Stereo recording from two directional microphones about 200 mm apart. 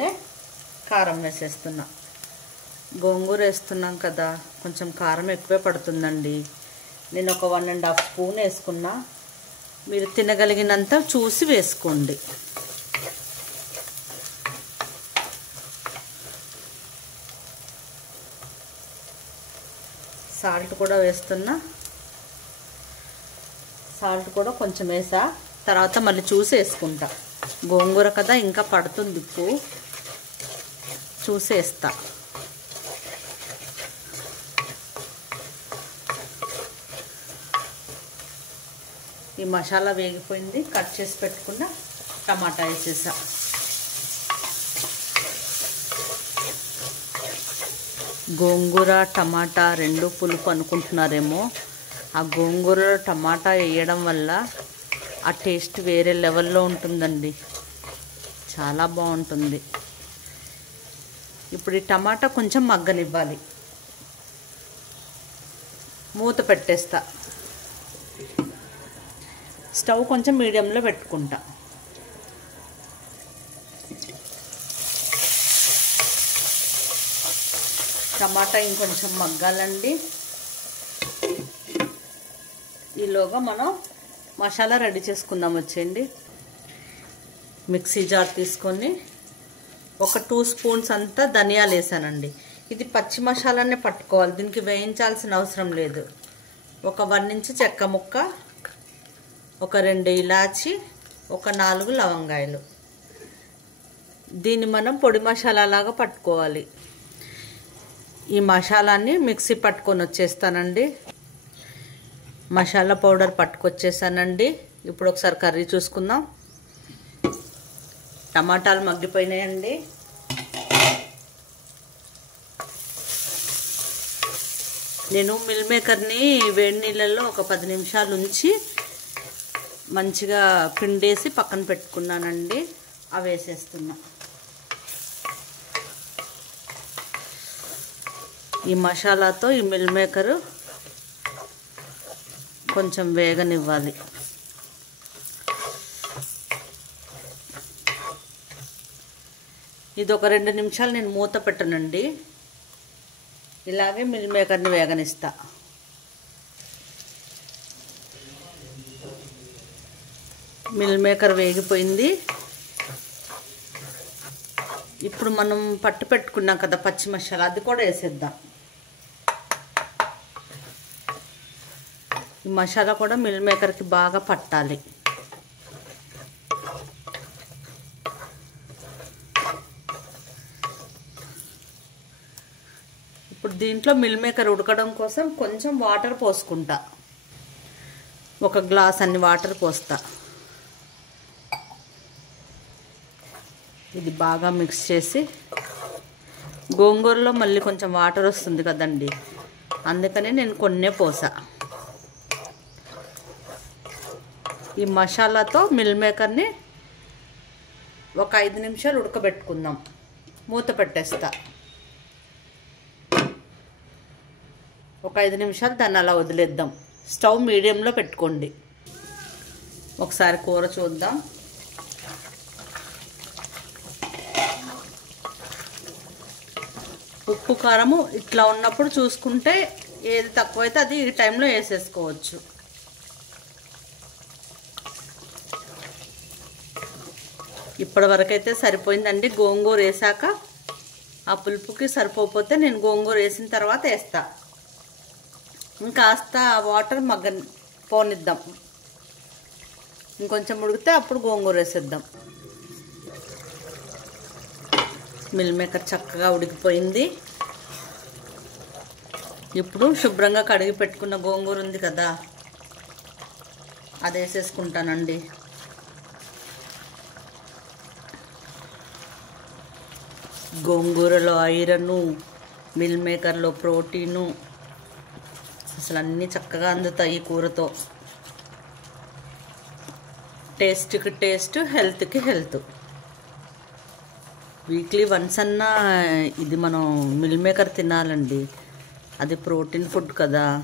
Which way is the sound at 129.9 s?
55° left (ahead or behind).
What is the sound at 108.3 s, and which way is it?
A woman's voice, 55° left (ahead or behind).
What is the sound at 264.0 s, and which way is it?
Speech, 60° left (ahead or behind).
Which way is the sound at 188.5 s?
60° left (ahead or behind).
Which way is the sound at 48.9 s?
60° left (ahead or behind).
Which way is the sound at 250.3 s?
40° left (ahead or behind).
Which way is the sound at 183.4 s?
60° left (ahead or behind).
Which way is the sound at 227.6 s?
60° left (ahead or behind).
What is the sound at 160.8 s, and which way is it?
Speech, 60° left (ahead or behind).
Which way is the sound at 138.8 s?
60° left (ahead or behind).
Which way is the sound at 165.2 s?
60° left (ahead or behind).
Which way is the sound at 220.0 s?
55° left (ahead or behind).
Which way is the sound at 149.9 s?
50° left (ahead or behind).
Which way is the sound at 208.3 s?
50° left (ahead or behind).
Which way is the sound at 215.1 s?
40° left (ahead or behind).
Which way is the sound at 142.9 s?
60° left (ahead or behind).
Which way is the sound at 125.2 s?
60° left (ahead or behind).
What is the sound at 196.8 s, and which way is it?
Speech, 60° left (ahead or behind).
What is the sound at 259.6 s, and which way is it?
Speech, 60° left (ahead or behind).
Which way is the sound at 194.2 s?
55° left (ahead or behind).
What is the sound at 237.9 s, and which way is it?
Speech, 60° left (ahead or behind).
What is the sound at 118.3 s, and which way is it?
Sizzle, 60° left (ahead or behind).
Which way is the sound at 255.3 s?
60° left (ahead or behind).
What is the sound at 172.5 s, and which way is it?
Speech, 60° left (ahead or behind).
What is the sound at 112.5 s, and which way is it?
A woman's voice, 55° left (ahead or behind).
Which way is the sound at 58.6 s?
60° left (ahead or behind).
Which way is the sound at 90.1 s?
60° left (ahead or behind).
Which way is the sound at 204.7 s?
60° left (ahead or behind).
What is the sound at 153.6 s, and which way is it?
Speech, 45° left (ahead or behind).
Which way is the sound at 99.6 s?
55° left (ahead or behind).